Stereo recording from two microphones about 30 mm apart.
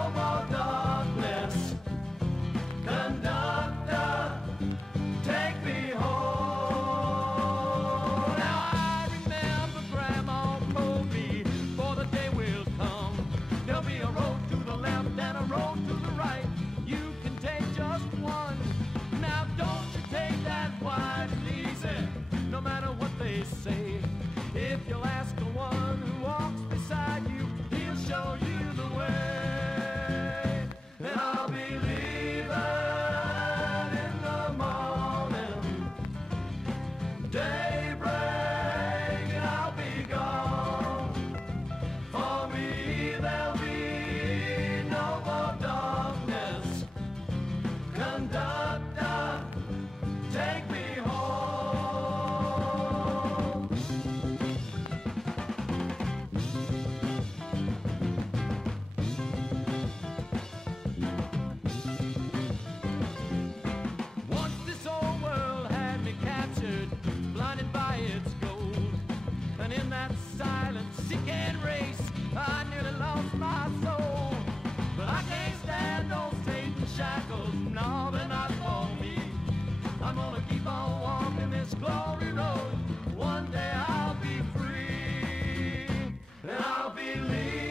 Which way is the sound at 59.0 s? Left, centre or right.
Left.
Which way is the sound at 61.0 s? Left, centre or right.
Centre.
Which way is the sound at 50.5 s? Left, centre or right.
Left.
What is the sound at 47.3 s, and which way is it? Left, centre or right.
Music, centre.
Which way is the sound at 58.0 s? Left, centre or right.
Centre.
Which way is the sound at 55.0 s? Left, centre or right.
Centre.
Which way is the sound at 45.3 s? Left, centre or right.
Centre.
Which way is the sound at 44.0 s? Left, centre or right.
Centre.